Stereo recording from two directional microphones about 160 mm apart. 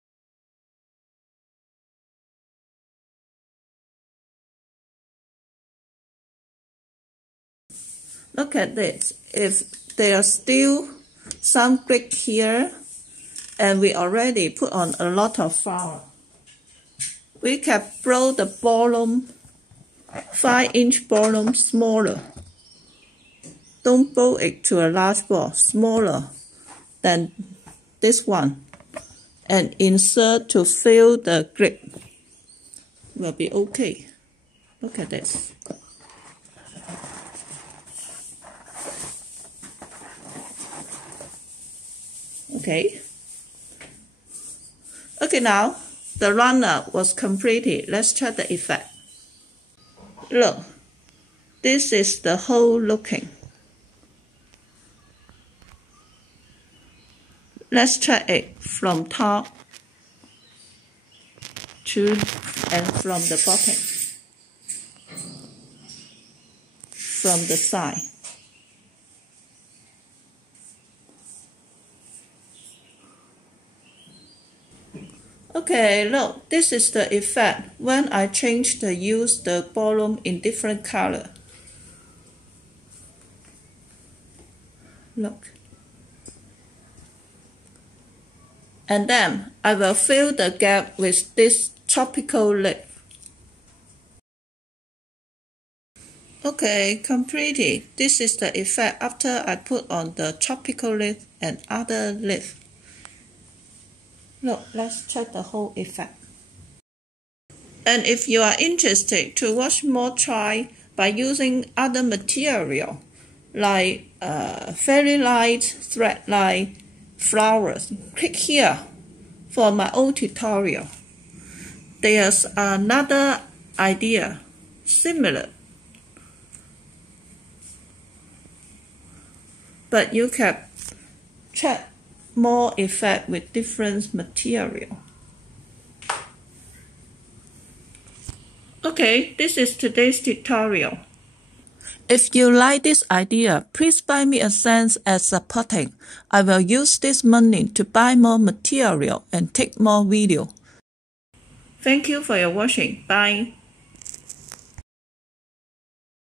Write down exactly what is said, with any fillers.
Look at this. If there are still some brick here, and we already put on a lot of flour, we can blow the bottom, five inch bottom smaller. Don't blow it to a large ball, smaller than this one, and insert to fill the grip. Will be okay. Look at this. Okay. Okay, now the runner was completed. Let's check the effect. Look, this is the hole looking. Let's check it from top to and from the bottom, from the side. Okay, look, this is the effect when I change the use the bottom in different color. Look. And then I will fill the gap with this tropical lip. Okay, completed. This is the effect after I put on the tropical lip and other lip. Look, let's check the whole effect. And if you are interested to watch more try by using other material like uh, fairy light, thread light, flowers, click here for my old tutorial. There's another idea similar, but you can check more effect with different material. Okay, this is today's tutorial. If you like this idea, please buy me a cent as supporting. I will use this money to buy more material and take more video. Thank you for your watching. Bye.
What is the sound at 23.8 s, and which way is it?
Speech, 15° right (ahead or behind).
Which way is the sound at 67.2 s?
10° left (ahead or behind).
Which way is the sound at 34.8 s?
70° right (ahead or behind).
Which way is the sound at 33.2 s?
40° right (ahead or behind).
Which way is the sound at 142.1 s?
Centre (ahead or behind).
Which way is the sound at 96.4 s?
Centre (ahead or behind).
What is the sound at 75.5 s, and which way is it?
A woman's voice, centre (ahead or behind).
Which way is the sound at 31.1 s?
5° right (ahead or behind).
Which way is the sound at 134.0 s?
10° right (ahead or behind).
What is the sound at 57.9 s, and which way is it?
A woman's voice, 5° left (ahead or behind).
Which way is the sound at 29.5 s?
20° left (ahead or behind).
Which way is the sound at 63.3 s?
Centre (ahead or behind).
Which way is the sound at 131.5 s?
15° right (ahead or behind).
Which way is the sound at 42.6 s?
60° right (ahead or behind).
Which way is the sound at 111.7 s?
Centre (ahead or behind).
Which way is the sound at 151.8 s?
10° left (ahead or behind).